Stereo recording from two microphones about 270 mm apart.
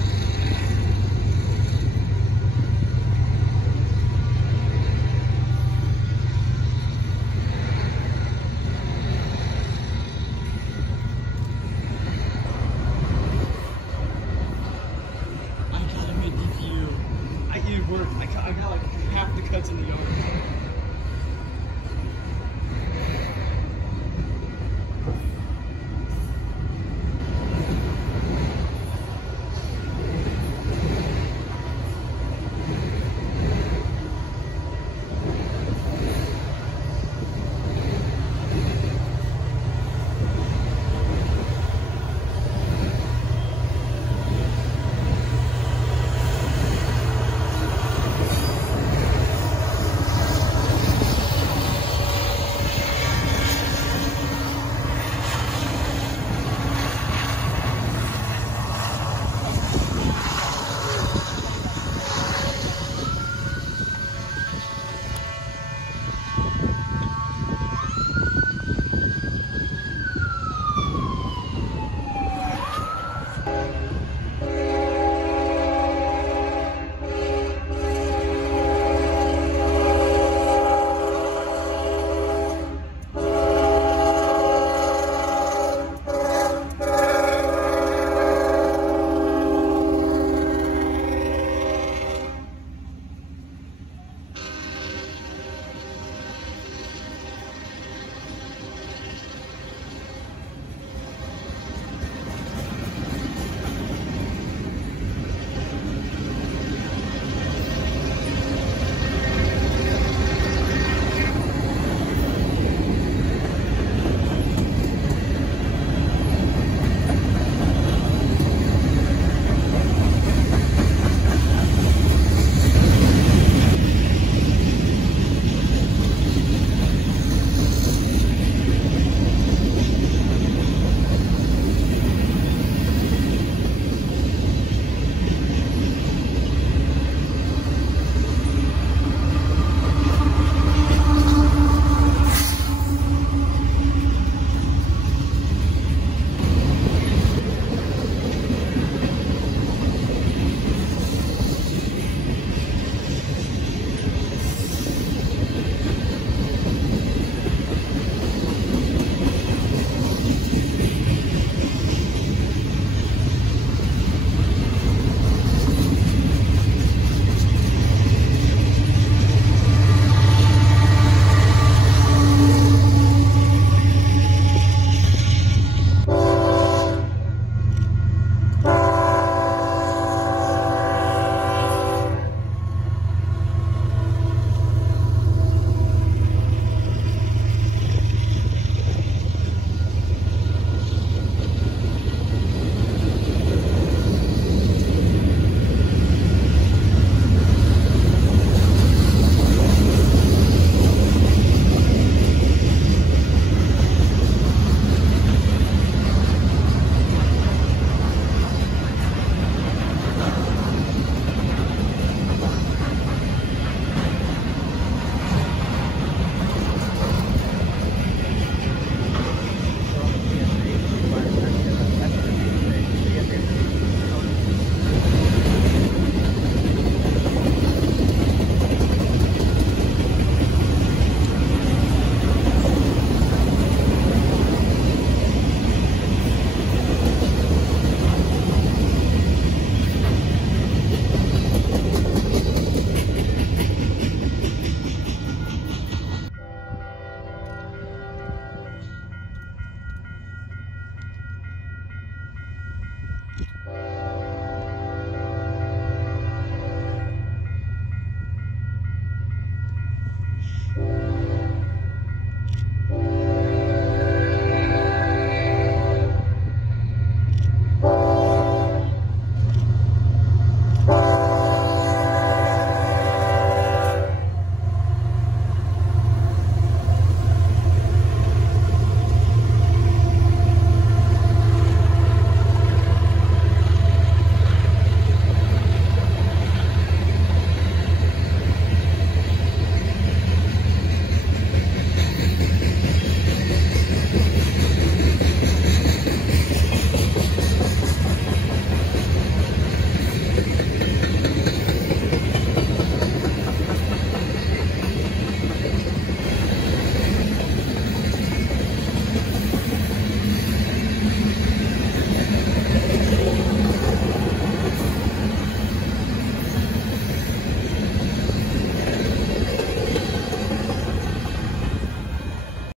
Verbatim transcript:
Work. I got, I got like half the cuts in the yard.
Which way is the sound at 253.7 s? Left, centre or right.
Centre.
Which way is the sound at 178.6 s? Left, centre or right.
Centre.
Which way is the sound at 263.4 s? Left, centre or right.
Left.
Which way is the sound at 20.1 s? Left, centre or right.
Left.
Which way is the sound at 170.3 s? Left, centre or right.
Centre.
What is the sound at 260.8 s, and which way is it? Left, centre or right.
Train, centre.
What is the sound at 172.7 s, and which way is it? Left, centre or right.
Vehicle, right.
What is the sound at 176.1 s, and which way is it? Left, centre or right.
Train, centre.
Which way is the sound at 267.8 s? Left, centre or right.
Centre.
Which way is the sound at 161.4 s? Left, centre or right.
Right.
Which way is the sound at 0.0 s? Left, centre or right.
Left.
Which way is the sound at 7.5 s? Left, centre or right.
Left.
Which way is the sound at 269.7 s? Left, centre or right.
Centre.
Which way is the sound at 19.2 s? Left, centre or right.
Right.